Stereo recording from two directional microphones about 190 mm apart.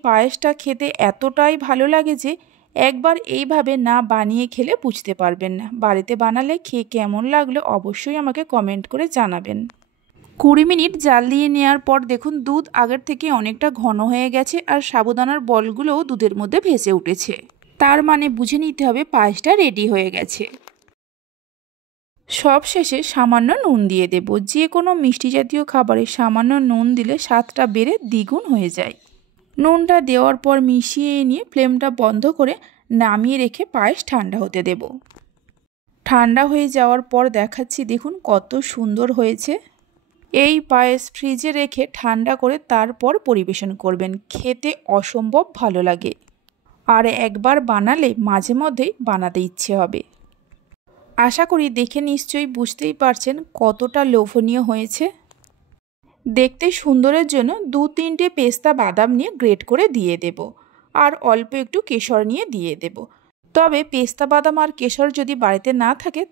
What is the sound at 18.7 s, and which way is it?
A woman's voice, 50° right (ahead or behind).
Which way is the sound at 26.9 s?
45° right (ahead or behind).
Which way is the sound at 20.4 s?
55° right (ahead or behind).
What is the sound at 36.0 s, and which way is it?
Speech, 45° right (ahead or behind).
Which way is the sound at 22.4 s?
45° right (ahead or behind).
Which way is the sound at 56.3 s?
40° right (ahead or behind).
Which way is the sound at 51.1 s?
50° right (ahead or behind).